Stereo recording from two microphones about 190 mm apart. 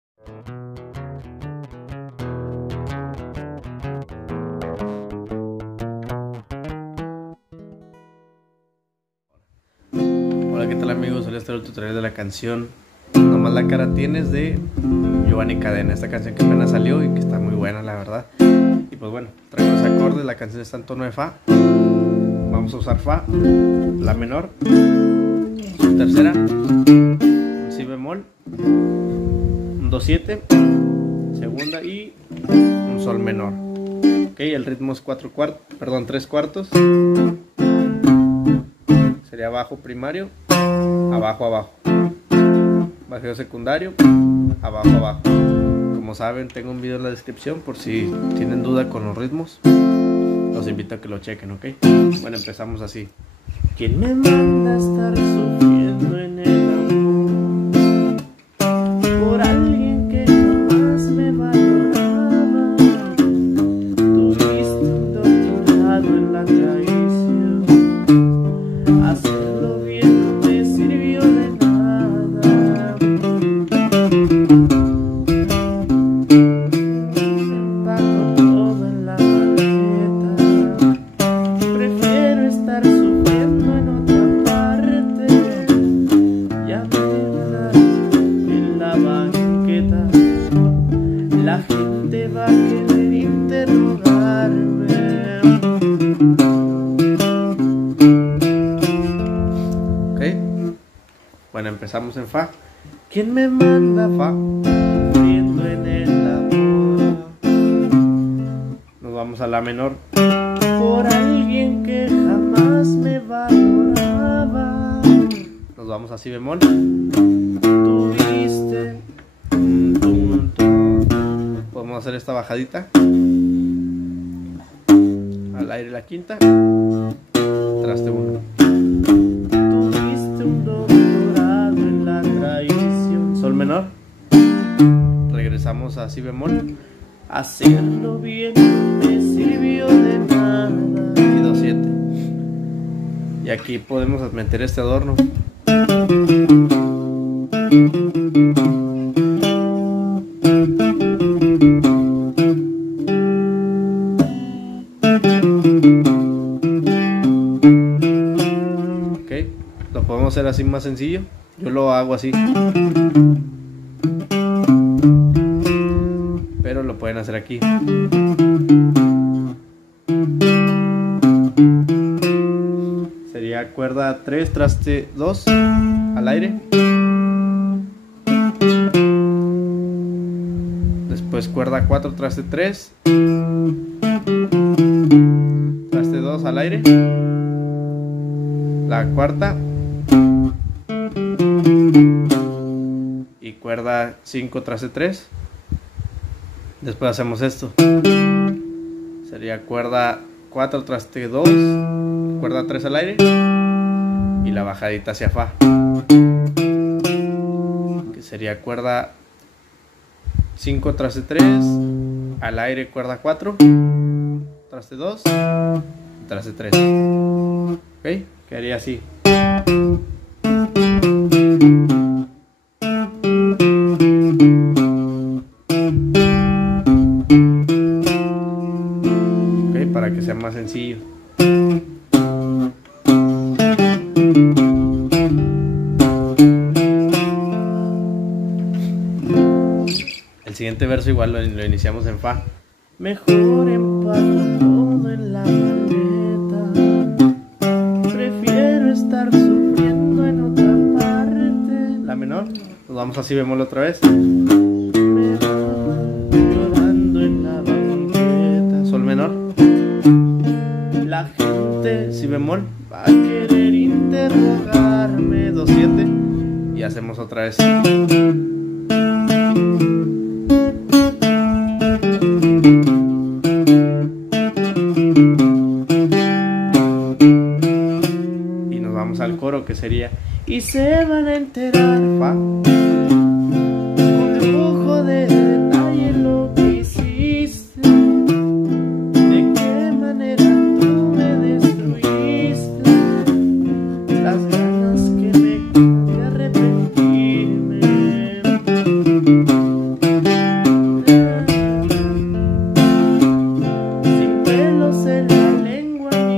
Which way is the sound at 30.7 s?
30° left (ahead or behind).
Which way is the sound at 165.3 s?
35° left (ahead or behind).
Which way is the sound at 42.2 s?
10° left (ahead or behind).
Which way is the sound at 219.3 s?
15° left (ahead or behind).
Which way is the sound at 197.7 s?
15° left (ahead or behind).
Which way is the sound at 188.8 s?
Centre (ahead or behind).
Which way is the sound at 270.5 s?
15° left (ahead or behind).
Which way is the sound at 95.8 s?
15° left (ahead or behind).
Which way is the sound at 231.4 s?
15° left (ahead or behind).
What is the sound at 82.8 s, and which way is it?
Music, 20° left (ahead or behind).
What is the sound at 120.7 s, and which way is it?
Music, 25° left (ahead or behind).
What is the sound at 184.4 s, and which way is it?
Music, 15° left (ahead or behind).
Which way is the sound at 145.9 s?
35° left (ahead or behind).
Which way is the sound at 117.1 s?
15° left (ahead or behind).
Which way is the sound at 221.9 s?
20° left (ahead or behind).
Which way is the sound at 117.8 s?
15° left (ahead or behind).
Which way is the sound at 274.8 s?
35° left (ahead or behind).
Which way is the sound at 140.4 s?
5° right (ahead or behind).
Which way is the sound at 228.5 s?
25° left (ahead or behind).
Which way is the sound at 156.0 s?
35° left (ahead or behind).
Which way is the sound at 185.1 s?
35° left (ahead or behind).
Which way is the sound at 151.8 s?
35° left (ahead or behind).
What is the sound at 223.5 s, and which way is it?
Music, 40° left (ahead or behind).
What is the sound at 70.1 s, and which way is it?
Music, 20° left (ahead or behind).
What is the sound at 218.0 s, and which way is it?
Speech, 5° right (ahead or behind).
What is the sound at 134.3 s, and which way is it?
Music, 15° left (ahead or behind).